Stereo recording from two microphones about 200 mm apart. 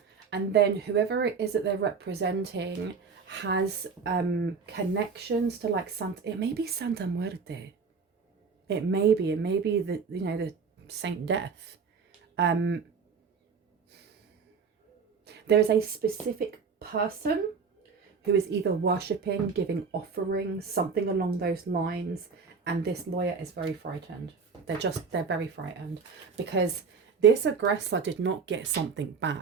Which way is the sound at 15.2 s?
55° right (ahead or behind).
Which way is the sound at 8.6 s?
55° right (ahead or behind).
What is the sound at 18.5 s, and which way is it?
Speech, 55° right (ahead or behind).